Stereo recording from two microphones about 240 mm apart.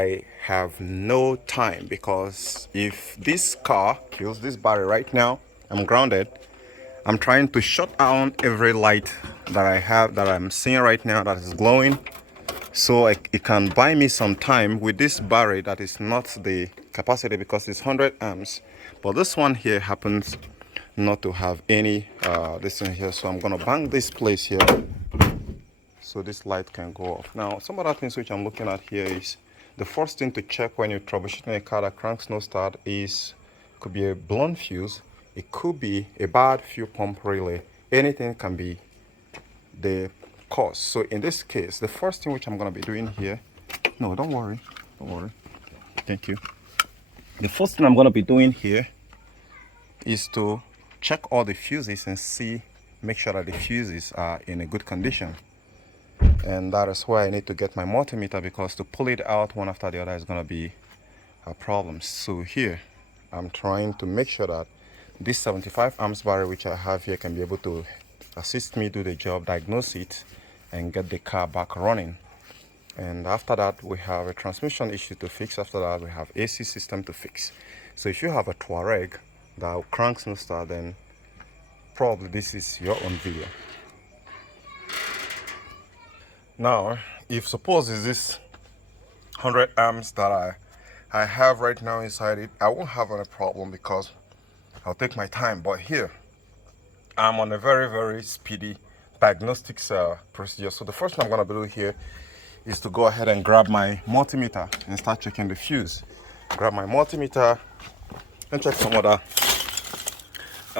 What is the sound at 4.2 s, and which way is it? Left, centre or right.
Speech, centre.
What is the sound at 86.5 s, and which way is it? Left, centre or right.
Speech, centre.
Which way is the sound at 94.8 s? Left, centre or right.
Centre.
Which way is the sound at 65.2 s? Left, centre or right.
Centre.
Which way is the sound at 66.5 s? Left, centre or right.
Centre.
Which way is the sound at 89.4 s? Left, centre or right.
Centre.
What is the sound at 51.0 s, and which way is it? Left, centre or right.
Speech, centre.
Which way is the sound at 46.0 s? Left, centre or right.
Right.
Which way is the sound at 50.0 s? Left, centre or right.
Centre.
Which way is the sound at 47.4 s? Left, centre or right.
Right.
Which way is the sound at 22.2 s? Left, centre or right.
Centre.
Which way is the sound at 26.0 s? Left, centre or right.
Centre.